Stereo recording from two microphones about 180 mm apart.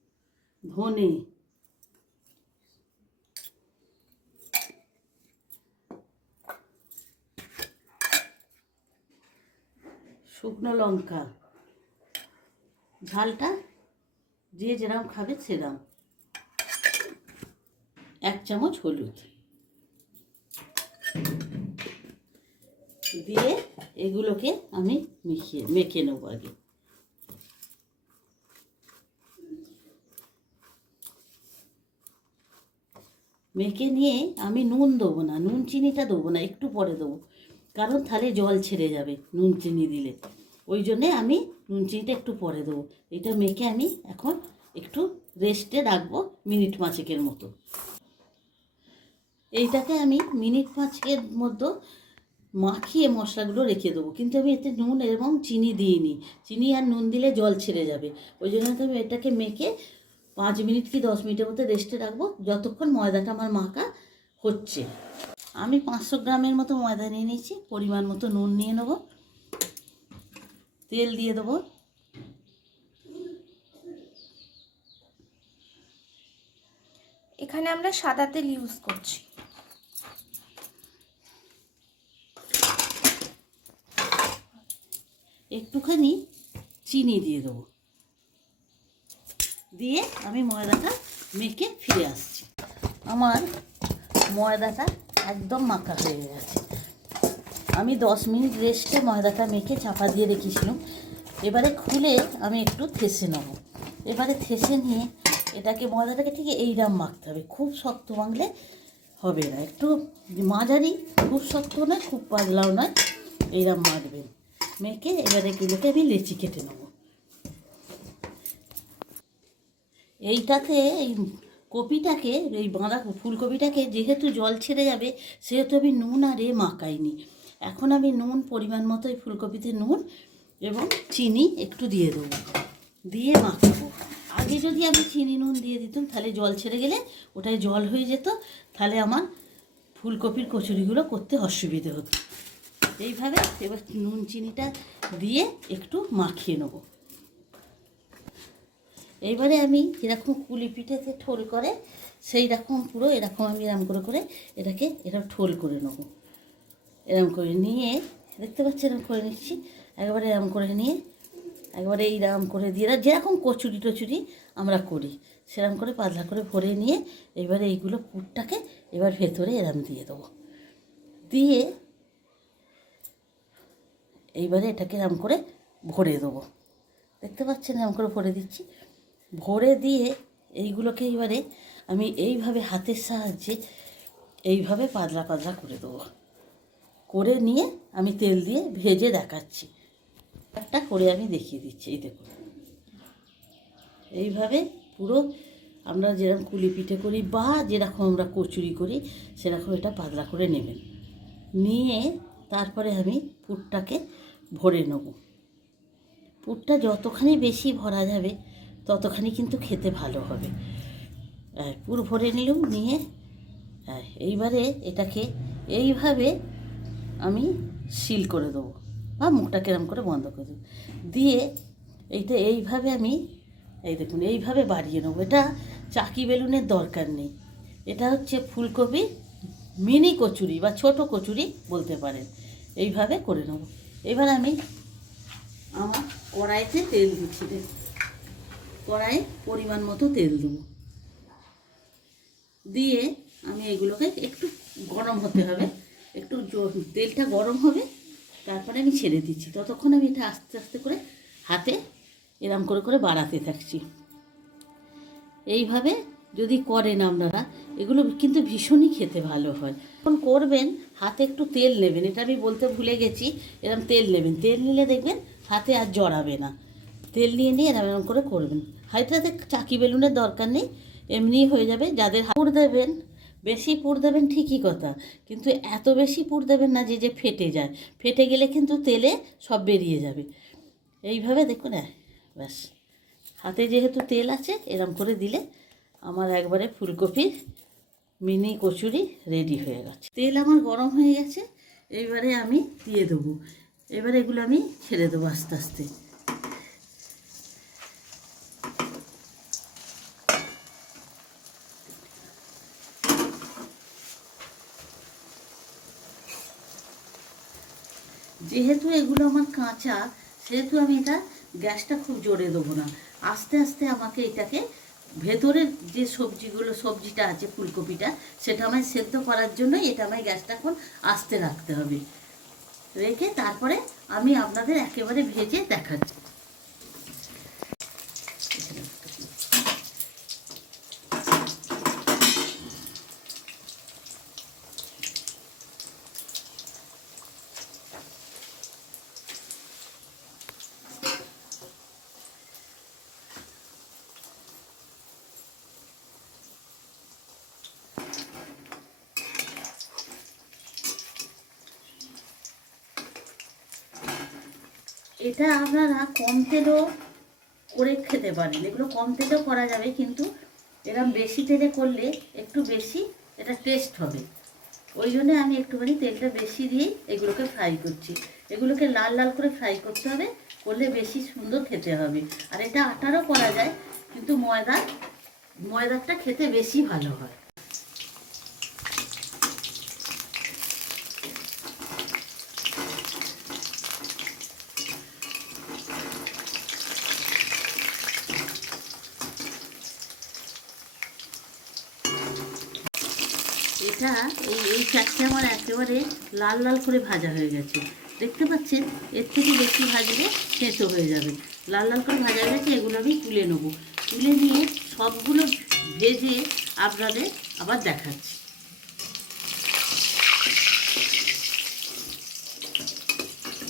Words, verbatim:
ধনে, শুকনো লঙ্কা, ঝালটা যে যেরকম খাবে সেরকম, এক চামচ হলুদ দিয়ে এগুলোকে আমি মিশিয়ে মেখে নেব আগে। মেখে নিয়ে আমি নুন দেবো না, নুন চিনিটা দেবো না, একটু পরে দেবো, কারণ তাহলে জল ছেড়ে যাবে নুন চিনি দিলে, ওই জন্যে আমি নুন চিনিটা একটু পরে দেবো। এটা মেখে আমি এখন একটু রেস্টে রাখবো মিনিট পাঁচেকের মতো। এইটাকে আমি মিনিট পাঁচেকের মতো মাখিয়ে মশলাগুলো রেখে দেবো, কিন্তু আমি এতে নুন এবং চিনি দিইনি, চিনি আর নুন দিলে জল ছেড়ে যাবে, ওই জন্য তো আমি এটাকে মেখে পাঁচ মিনিট কি দশ মিনিটের মতো রেস্টে রাখবো, যতক্ষণ ময়দাটা আমার মাখা হচ্ছে। আমি পাঁচশো গ্রামের মতো ময়দা নিয়ে নিয়েছি, পরিমাণ মতো নুন নিয়ে নেবো, তেল দিয়ে দেবো, এখানে আমরা সাদা তেল ইউজ করছি। একটুখানি চিনি দিয়ে দেবো, দিয়ে আমি ময়দাটা মেখে ফিরে আসছি। আমার ময়দাটা একদম মাখা হয়ে গেছে, আমি দশ মিনিট রেস্টে ময়দাটা মেখে চাপা দিয়ে রেখেছিলাম। এবারে খুলে আমি একটু থেসে নেব, এবারে থেসে নিয়ে এটাকে ময়দাটাকে ঠিক এইরকম মাখতে হবে, খুব শক্ত মাখলে হবে না, একটু মাঝারি, খুব শক্ত নয় খুব পাতলাও নয়, এইরকম মাখবেন। মেখে এবারে এগুলোকে আমি লেচি কেটে নেব। এইটাতে এই কপিটাকে, এই বাঁধা ফুলকপিটাকে যেহেতু জল ছেড়ে যাবে সেহেতু আমি নুন আর এ মাখাইনি, এখন আমি নুন পরিমাণ মতো এই ফুলকপিতে নুন এবং চিনি একটু দিয়ে দেবো, দিয়ে মাখাবো। আগে যদি আমি চিনি নুন দিয়ে দিতাম তাহলে জল ছেড়ে গেলে ওটাই জল হয়ে যেত, তাহলে আমার ফুলকপির কচুরিগুলো করতে অসুবিধে হতো। এইভাবে এবার নুন চিনিটা দিয়ে একটু মাখিয়ে নেব। এইবারে আমি যেরকম কুলি পিঠেতে ঠোল করে সেই রকম পুরো এরকম আমি এরকম করে করে এটাকে এরকম ঠোল করে নেব। এরকম করে নিয়ে দেখতে পাচ্ছি এরকম করে নিচ্ছি, একবারে এরকম করে নিয়ে একবারে এইরকম করে দিয়ে যেরকম কচুরি টচুরি আমরা করি সেরকম করে পাতলা করে ভরে নিয়ে এবারে এইগুলো পুরটাকে এবার ভেতরে এরকম দিয়ে দেবো, দিয়ে এইবারে এটাকে এরকম করে ভরে দেবো। দেখতে পাচ্ছেন এরকম করে ভরে দিচ্ছি, ভরে দিয়ে এইগুলোকে এবারে আমি এইভাবে হাতের সাহায্যে এইভাবে পাতলা পাতলা করে দেবো, করে নিয়ে আমি তেল দিয়ে ভেজে দেখাচ্ছি। একটা করে আমি দেখিয়ে দিচ্ছি, এই দেখুন এইভাবে পুরো আমরা যেরকম কুলি পিঠে করি বা যেরকম আমরা কচুরি করি সেরকম এটা পাতলা করে নেবেন, নিয়ে তারপরে আমি পুরটাকে ভরে নেব। পুরটা যতখানি বেশি ভরা যাবে ততখানি কিন্তু খেতে ভালো হবে। পুর ভরে নিলাম, নিয়ে এইবারে এটাকে এইভাবে আমি সিল করে দেবো বা মুখটাকে এরকম করে বন্ধ করে দেবো, দিয়ে এইটা এইভাবে আমি এই দেখুন এইভাবে বাড়িয়ে নেবো। এটা চাকি বেলুনের দরকার নেই। এটা হচ্ছে ফুলকপি মিনি কচুরি বা ছোট কচুরি বলতে পারেন। এইভাবে করে নেব। এবার আমি আমার কড়াইতে তেল দিচ্ছি। কড়াই পরিমাণ মতো তেল দেবো, দিয়ে আমি এগুলোকে একটু গরম হতে হবে, একটু তেলটা গরম হবে, তারপরে আমি ছেড়ে দিচ্ছি। ততক্ষণ আমি এটা আস্তে আস্তে করে হাতে এরম করে করে বাড়াতে থাকছি। এইভাবে যদি করেন আপনারা, এগুলো কিন্তু ভীষণই খেতে ভালো হয়। যখন করবেন হাতে একটু তেল নেবেন, এটা আমি বলতে ভুলে গেছি। এরকম তেল নেবেন, তেল নিলে দেখবেন হাতে আর জড়াবে না। তেল নিয়ে নিয়ে এরকম এরকম করে করবেন। হাইটাতে চাকি বেলুনের দরকার নেই, এমনি হয়ে যাবে। যাদের পুর দেবেন, বেশি পুর দেবেন ঠিকই কথা, কিন্তু এত বেশি পুর দেবেন না যে যে ফেটে যায়। ফেটে গেলে কিন্তু তেলে সব বেরিয়ে যাবে। এইভাবে দেখুন, হ্যাঁ ব্যাস, হাতে যেহেতু তেল আছে এরকম করে দিলে আমার একবারে ফুলকপির মিনি কচুরি রেডি হয়ে গেছে। তেল আমার গরম হয়ে গেছে, এইবারে আমি দিয়ে দেবো। এবারে এগুলো আমি ছেড়ে দেবো আস্তে আস্তে। যেহেতু এগুলো আমার কাঁচা, সেহেতু আমি এটা গ্যাসটা খুব জোরে দেবো না, আস্তে আস্তে আমাকে এটাকে ভেতরের যে সবজিগুলো সবজিটা আছে ফুলকপিটা, সেটা আমায় সেদ্ধ করার জন্য এটা আমায় গ্যাসটা এখন আস্তে রাখতে হবে। রেখে তারপরে আমি আপনাদের একেবারে ভেজে দেখাচ্ছি। এটা আপনারা কম তেলেও করে খেতে পারেন, এগুলো কম তেলেও করা যাবে, কিন্তু এরকম বেশি তেলে করলে একটু বেশি এটা টেস্ট হবে। ওই জন্য আমি একটুখানি তেলটা বেশি দিয়েই এগুলোকে ফ্রাই করছি। এগুলোকে লাল লাল করে ফ্রাই করতে হবে, করলে বেশি সুন্দর খেতে হবে। আর এটা আটারও করা যায়, কিন্তু ময়দা ময়দাটা খেতে বেশি ভালো হয়। এটা এই এই চারটে আমার একেবারে লাল লাল করে ভাজা হয়ে গেছে, দেখতে পাচ্ছেন। এর থেকে বেশি ভাজলে তেতো হয়ে যাবে। লাল লাল করে ভাজা হয়ে গেছে, এগুলো আমি তুলে নেবো। তুলে নিয়ে সবগুলো ভেজে আপনাদের আবার দেখাচ্ছি।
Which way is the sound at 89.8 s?
40° right (ahead or behind).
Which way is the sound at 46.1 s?
35° right (ahead or behind).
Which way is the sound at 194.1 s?
40° right (ahead or behind).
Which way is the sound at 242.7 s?
55° right (ahead or behind).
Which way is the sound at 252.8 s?
40° right (ahead or behind).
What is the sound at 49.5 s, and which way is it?
Speech, 30° right (ahead or behind).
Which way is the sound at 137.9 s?
40° right (ahead or behind).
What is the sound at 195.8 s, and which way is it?
Speech, 40° right (ahead or behind).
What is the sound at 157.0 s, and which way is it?
A woman's voice, 50° right (ahead or behind).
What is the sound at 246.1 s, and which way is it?
A woman's voice, 60° right (ahead or behind).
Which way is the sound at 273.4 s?
35° right (ahead or behind).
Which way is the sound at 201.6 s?
35° right (ahead or behind).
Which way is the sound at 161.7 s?
35° right (ahead or behind).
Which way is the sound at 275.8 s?
50° right (ahead or behind).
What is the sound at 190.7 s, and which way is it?
Speech, 35° right (ahead or behind).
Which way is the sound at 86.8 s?
45° right (ahead or behind).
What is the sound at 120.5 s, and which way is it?
Speech, 25° right (ahead or behind).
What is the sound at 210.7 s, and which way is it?
Music, 40° right (ahead or behind).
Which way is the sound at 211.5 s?
35° right (ahead or behind).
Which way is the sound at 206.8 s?
35° right (ahead or behind).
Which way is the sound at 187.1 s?
25° right (ahead or behind).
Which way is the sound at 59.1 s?
25° right (ahead or behind).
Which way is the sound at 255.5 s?
45° right (ahead or behind).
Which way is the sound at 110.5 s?
25° right (ahead or behind).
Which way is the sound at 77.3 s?
5° left (ahead or behind).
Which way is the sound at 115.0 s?
35° right (ahead or behind).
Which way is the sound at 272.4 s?
25° right (ahead or behind).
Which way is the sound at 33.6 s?
35° right (ahead or behind).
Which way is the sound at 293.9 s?
75° right (ahead or behind).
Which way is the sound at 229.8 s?
35° right (ahead or behind).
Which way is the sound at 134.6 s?
40° right (ahead or behind).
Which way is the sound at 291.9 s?
60° right (ahead or behind).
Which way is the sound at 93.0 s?
20° right (ahead or behind).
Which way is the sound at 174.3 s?
30° right (ahead or behind).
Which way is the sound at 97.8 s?
25° right (ahead or behind).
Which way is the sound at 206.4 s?
35° right (ahead or behind).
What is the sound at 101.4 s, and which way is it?
Speech, 25° right (ahead or behind).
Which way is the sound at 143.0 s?
45° right (ahead or behind).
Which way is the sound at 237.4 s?
70° right (ahead or behind).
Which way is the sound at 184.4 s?
40° right (ahead or behind).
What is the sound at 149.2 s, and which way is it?
A woman's voice, 40° right (ahead or behind).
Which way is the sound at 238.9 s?
55° right (ahead or behind).